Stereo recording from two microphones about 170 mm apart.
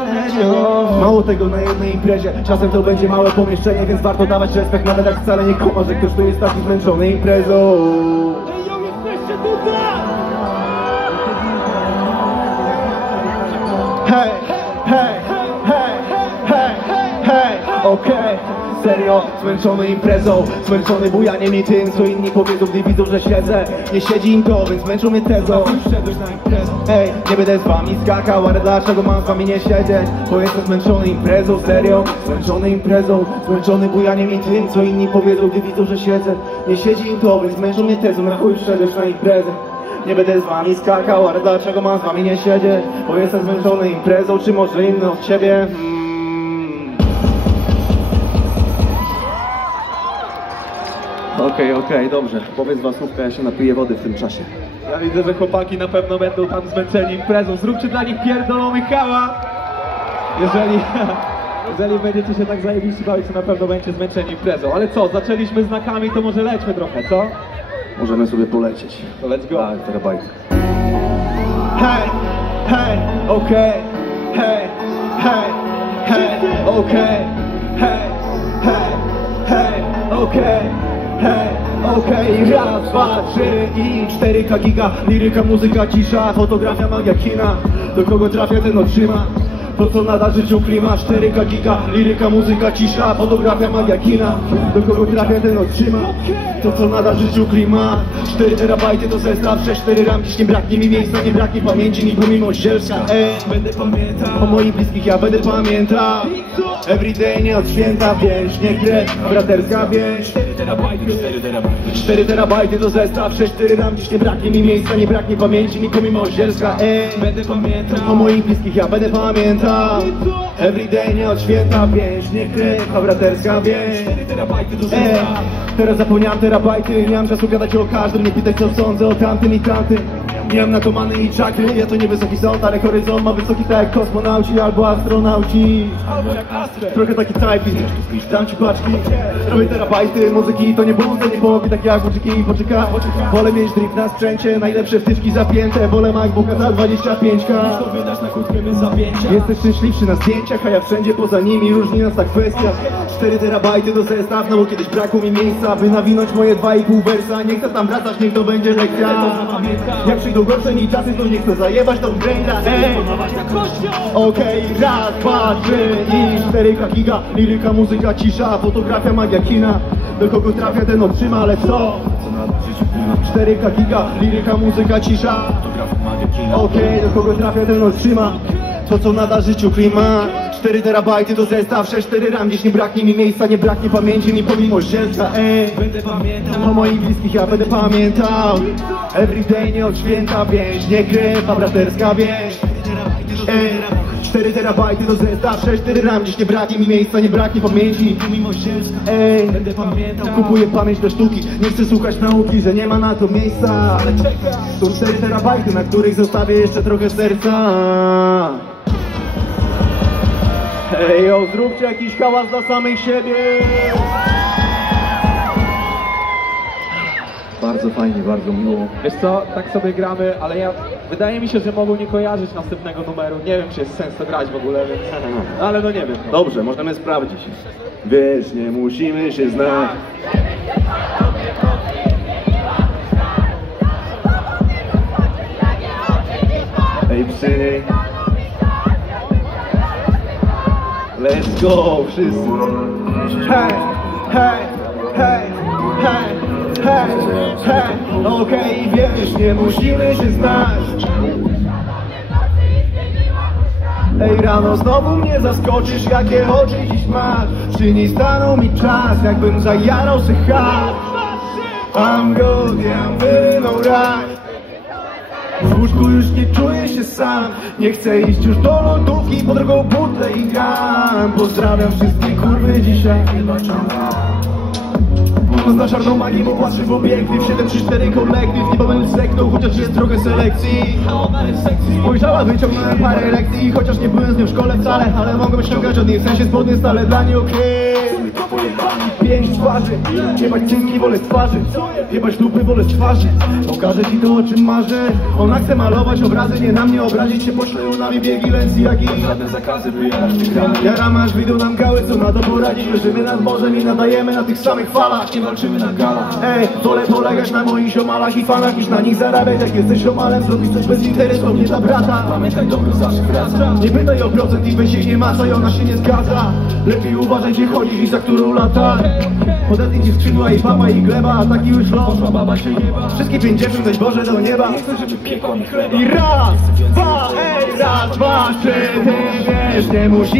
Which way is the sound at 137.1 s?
10° left (ahead or behind).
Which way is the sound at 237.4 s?
10° left (ahead or behind).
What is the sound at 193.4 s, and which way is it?
A man's voice, 10° left (ahead or behind).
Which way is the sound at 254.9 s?
10° left (ahead or behind).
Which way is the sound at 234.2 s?
15° right (ahead or behind).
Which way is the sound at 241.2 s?
5° right (ahead or behind).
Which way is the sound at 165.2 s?
10° right (ahead or behind).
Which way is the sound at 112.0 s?
5° right (ahead or behind).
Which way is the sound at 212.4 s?
10° left (ahead or behind).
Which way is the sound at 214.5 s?
10° right (ahead or behind).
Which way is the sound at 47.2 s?
10° left (ahead or behind).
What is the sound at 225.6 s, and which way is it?
Speech, 10° left (ahead or behind).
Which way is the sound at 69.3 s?
5° right (ahead or behind).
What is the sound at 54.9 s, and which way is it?
A man's voice, 15° left (ahead or behind).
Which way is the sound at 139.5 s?
5° right (ahead or behind).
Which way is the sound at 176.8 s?
10° right (ahead or behind).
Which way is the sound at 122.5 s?
15° left (ahead or behind).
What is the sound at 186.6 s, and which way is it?
Music, 10° left (ahead or behind).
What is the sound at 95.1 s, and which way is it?
Speech, 10° left (ahead or behind).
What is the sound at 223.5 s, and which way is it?
Speech, 5° left (ahead or behind).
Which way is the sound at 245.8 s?
5° right (ahead or behind).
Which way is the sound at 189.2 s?
10° right (ahead or behind).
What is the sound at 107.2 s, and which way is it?
Speech, 10° right (ahead or behind).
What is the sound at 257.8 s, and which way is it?
Speech, 10° right (ahead or behind).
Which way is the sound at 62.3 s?
15° left (ahead or behind).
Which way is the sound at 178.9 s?
5° right (ahead or behind).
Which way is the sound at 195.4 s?
Centre (ahead or behind).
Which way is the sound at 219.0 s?
10° right (ahead or behind).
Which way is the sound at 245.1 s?
15° left (ahead or behind).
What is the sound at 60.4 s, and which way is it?
A man's voice, centre (ahead or behind).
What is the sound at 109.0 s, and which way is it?
Speech, 10° left (ahead or behind).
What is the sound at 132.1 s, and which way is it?
Speech, 5° right (ahead or behind).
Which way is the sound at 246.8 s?
10° right (ahead or behind).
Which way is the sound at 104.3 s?
10° left (ahead or behind).